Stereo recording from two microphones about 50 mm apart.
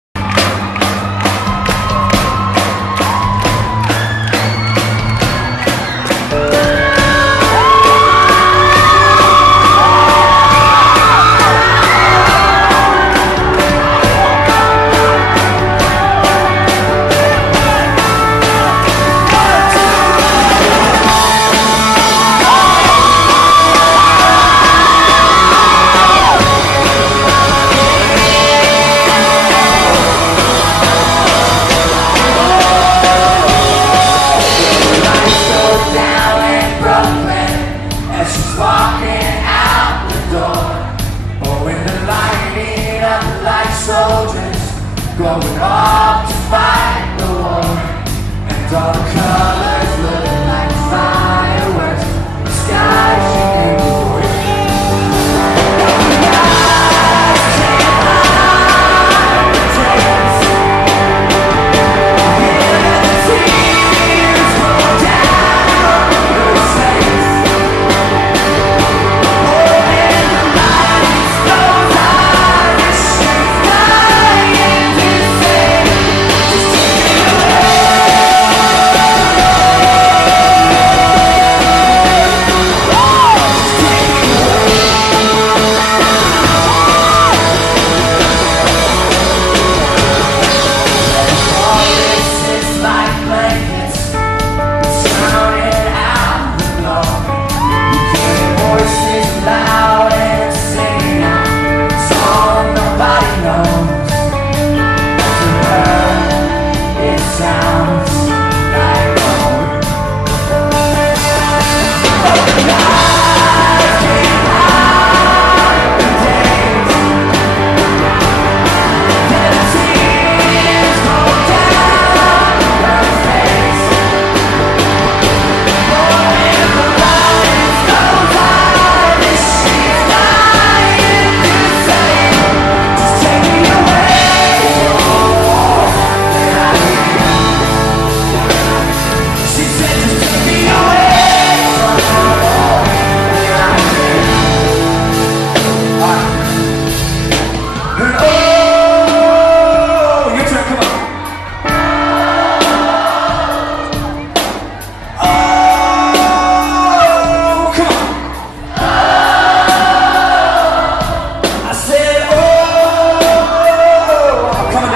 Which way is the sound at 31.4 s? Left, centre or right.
Centre.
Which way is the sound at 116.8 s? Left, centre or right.
Centre.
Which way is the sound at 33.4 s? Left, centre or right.
Left.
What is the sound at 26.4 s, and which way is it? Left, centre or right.
Music, centre.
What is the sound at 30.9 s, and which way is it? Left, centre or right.
Music, centre.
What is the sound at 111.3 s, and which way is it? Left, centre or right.
Music, centre.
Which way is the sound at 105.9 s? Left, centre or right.
Centre.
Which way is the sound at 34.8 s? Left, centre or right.
Centre.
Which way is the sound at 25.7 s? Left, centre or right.
Left.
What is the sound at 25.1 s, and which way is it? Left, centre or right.
Music, centre.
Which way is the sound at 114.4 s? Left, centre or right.
Centre.